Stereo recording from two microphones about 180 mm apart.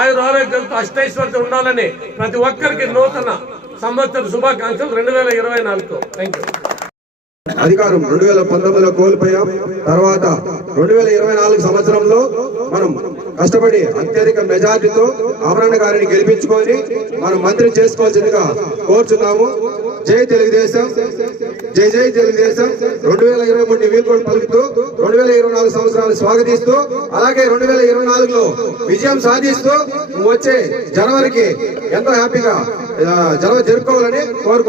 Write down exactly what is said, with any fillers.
ఆరోగ్యాలతో అష్టైశ్వర్యం ఉండాలని ప్రతి ఒక్కరికి నూతన సంవత్సర శుభాకాంక్షలు రెండు వేల ఇరవై నాలుగు థ్యాంక్ యూ. అధికారం రెండు వేల పంతొమ్మిదిలో కోల్పోయాం. తర్వాత రెండు వేల ఇరవై నాలుగు సంవత్సరంలో మనం కష్టపడి అత్యధిక మెజార్టీతో ఆభరణ గారిని గెలిపించుకొని మనం మంత్రి చేసుకోవాల్సిందిగా కోరుచున్నాము. జై తెలుగుదేశం, జై జై తెలుగుదేశం. రెండు వేల ఇరవై మూడు వీల్కోట్ పలుకుతూ రెండు వేల ఇరవై నాలుగు సంవత్సరాలు స్వాగతిస్తూ అలాగే రెండు వేల ఇరవై నాలుగులో విజయం సాధిస్తూ వచ్చే జనవరికి ఎంతో హ్యాపీగా జనవరి జరుపుకోవాలని కోరుకు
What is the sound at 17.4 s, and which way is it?
A man's voice, 60° right (ahead or behind).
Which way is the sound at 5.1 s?
5° right (ahead or behind).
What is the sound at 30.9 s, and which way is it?
A man's voice, 55° right (ahead or behind).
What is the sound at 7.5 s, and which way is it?
A man's voice, 60° right (ahead or behind).